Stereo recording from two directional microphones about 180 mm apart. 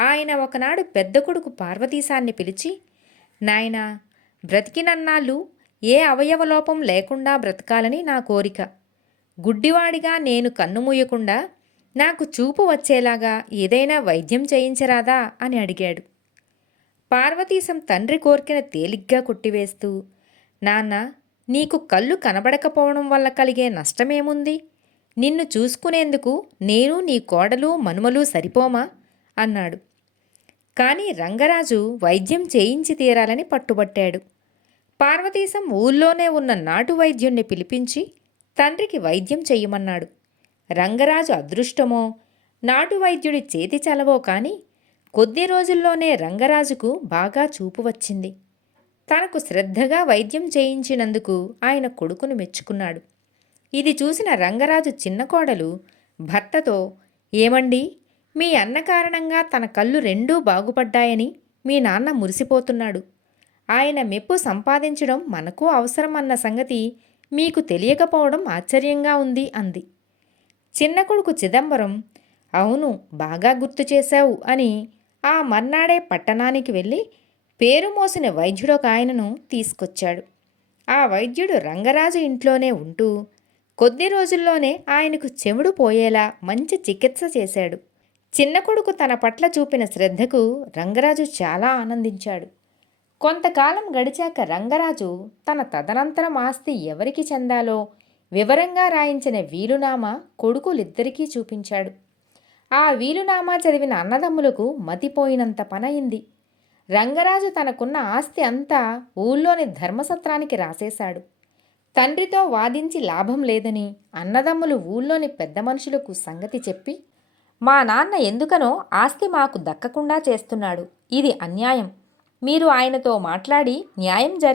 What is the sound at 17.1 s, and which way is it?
Speech, 45° left (ahead or behind).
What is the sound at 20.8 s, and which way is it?
Speech, 45° left (ahead or behind).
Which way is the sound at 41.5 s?
40° left (ahead or behind).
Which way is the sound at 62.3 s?
45° left (ahead or behind).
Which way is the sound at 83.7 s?
45° left (ahead or behind).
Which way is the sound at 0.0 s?
40° left (ahead or behind).